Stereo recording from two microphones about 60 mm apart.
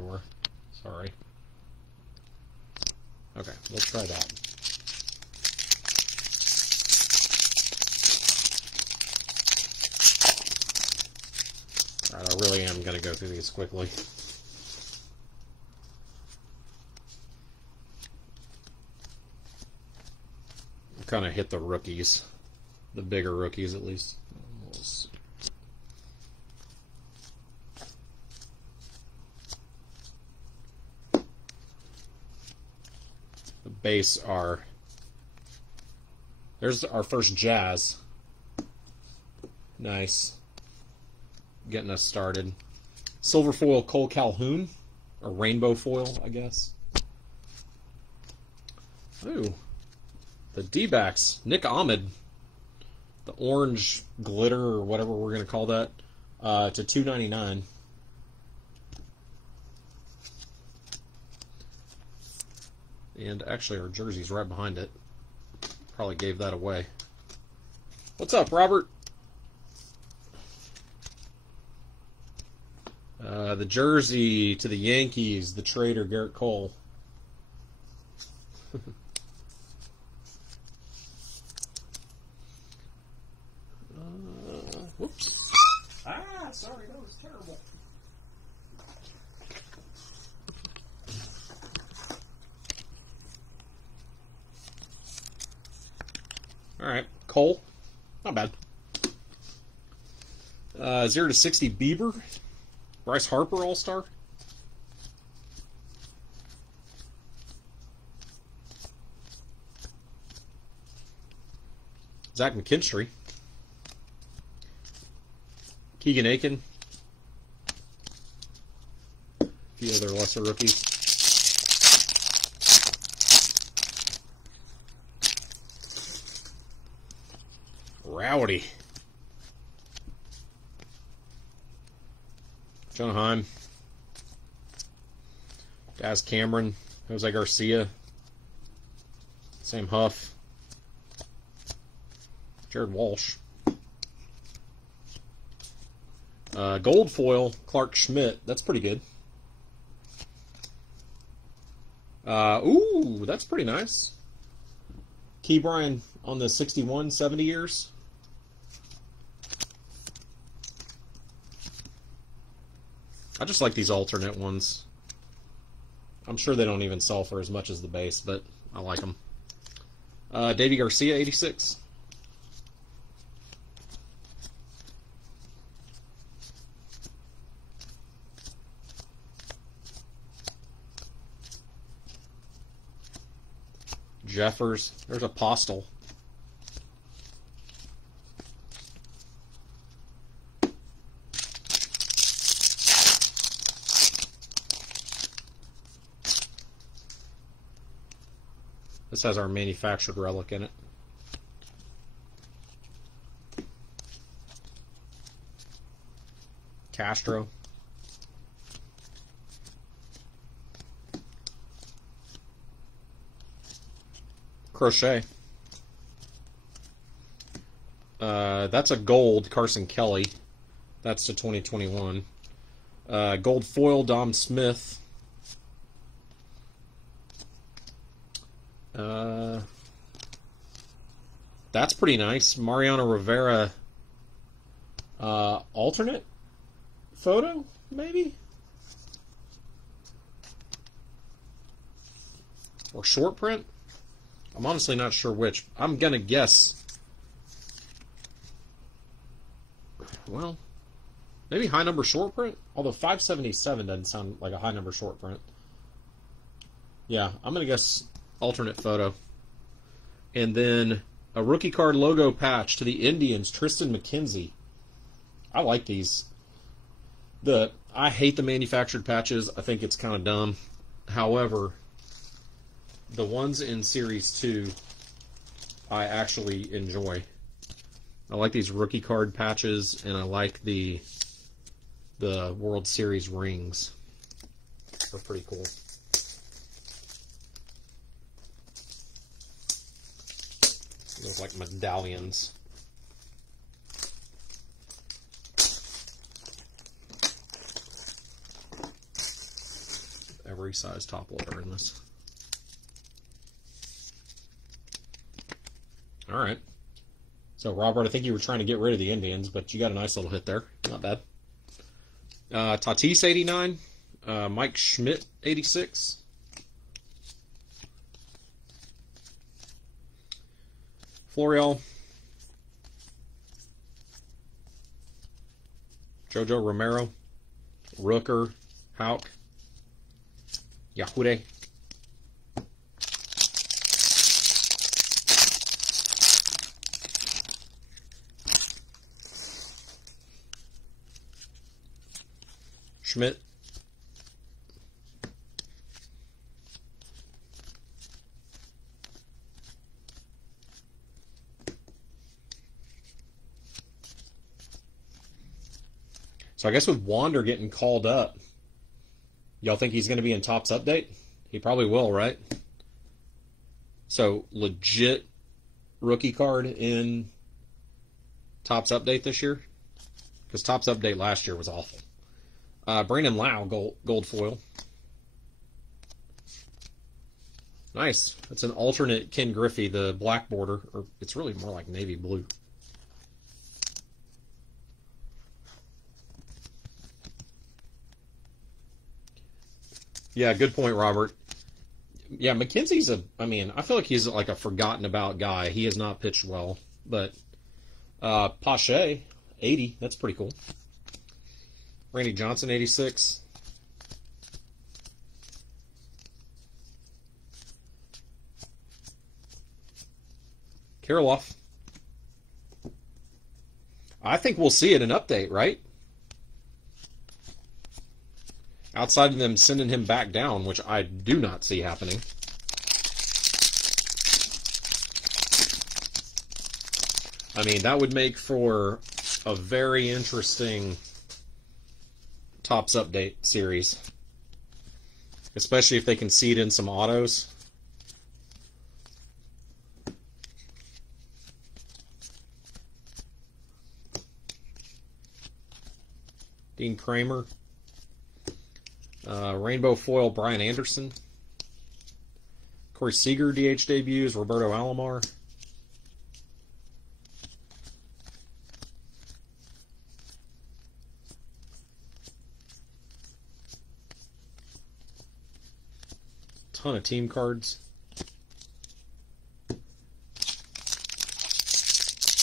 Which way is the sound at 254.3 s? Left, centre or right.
Right.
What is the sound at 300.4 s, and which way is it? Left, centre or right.
Speech, centre.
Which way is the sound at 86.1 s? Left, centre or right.
Right.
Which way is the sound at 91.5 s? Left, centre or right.
Left.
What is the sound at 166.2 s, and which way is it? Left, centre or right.
Speech, right.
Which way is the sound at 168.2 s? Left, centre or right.
Centre.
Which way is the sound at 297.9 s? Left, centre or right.
Left.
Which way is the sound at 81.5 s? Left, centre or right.
Centre.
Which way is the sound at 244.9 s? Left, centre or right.
Right.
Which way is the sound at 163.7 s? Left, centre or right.
Right.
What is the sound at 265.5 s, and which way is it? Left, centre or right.
Speech, right.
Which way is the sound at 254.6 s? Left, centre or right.
Right.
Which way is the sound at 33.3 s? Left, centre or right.
Centre.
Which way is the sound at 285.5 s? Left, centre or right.
Left.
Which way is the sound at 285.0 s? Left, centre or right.
Left.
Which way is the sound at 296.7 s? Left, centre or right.
Left.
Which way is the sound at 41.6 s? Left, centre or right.
Right.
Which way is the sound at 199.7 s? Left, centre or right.
Right.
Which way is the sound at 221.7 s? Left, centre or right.
Centre.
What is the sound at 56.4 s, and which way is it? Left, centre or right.
Speech, right.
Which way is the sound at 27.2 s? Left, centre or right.
Centre.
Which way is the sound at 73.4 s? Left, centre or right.
Right.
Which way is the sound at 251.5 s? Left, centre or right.
Centre.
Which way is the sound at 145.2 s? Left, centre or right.
Left.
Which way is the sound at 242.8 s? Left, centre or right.
Centre.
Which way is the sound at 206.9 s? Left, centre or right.
Centre.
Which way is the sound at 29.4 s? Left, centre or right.
Centre.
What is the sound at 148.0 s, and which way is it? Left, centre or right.
Speech, right.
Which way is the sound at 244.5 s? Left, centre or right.
Centre.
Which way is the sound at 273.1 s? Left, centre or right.
Centre.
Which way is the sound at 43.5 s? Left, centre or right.
Right.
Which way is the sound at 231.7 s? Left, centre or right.
Centre.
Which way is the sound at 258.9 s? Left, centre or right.
Centre.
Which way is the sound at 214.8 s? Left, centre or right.
Centre.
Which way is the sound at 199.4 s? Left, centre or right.
Centre.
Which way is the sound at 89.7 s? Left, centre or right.
Centre.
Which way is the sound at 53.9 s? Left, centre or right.
Right.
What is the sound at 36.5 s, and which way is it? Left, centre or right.
Speech, centre.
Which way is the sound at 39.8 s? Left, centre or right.
Right.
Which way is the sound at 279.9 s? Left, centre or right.
Centre.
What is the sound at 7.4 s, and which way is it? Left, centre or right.
Crumpling, centre.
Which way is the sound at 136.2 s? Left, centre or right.
Centre.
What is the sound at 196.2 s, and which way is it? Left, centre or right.
Scissors, centre.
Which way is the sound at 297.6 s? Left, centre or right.
Left.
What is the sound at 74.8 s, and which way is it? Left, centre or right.
Speech, centre.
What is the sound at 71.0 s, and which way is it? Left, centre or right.
Scissors, centre.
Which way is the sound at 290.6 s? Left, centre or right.
Left.